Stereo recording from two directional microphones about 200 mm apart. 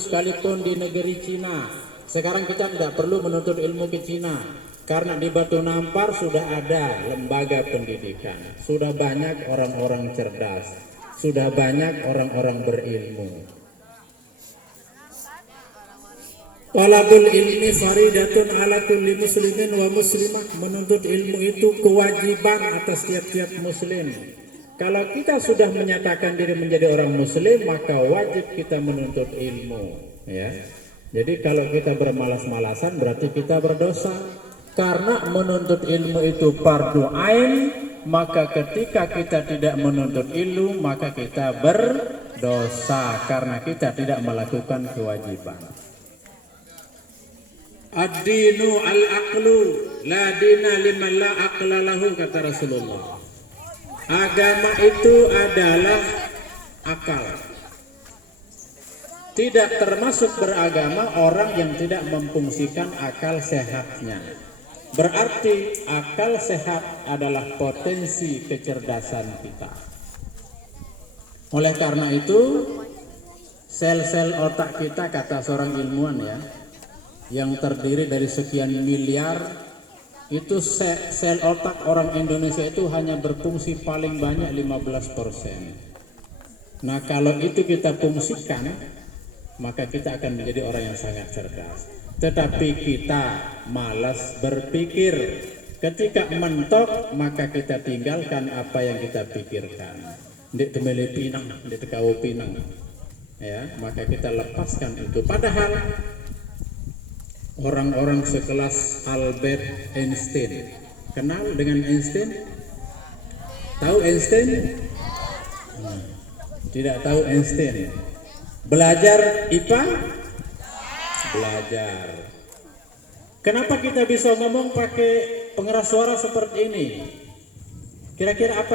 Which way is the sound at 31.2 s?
45° right (ahead or behind).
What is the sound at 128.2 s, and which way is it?
A man's voice, 35° left (ahead or behind).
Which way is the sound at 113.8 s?
50° left (ahead or behind).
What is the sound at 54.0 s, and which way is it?
Speech, 55° left (ahead or behind).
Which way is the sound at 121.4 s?
40° left (ahead or behind).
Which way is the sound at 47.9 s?
40° left (ahead or behind).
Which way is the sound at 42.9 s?
Centre (ahead or behind).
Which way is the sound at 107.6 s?
55° left (ahead or behind).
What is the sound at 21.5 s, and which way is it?
A man's voice, 45° right (ahead or behind).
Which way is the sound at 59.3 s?
50° left (ahead or behind).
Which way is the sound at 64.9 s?
35° left (ahead or behind).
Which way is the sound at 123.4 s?
35° left (ahead or behind).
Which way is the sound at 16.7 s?
45° right (ahead or behind).